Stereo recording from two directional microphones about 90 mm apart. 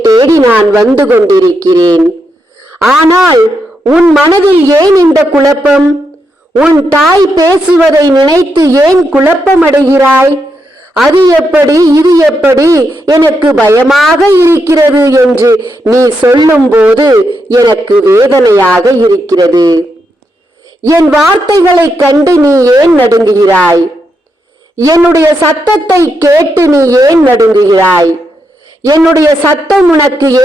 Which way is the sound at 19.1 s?
45° right (ahead or behind).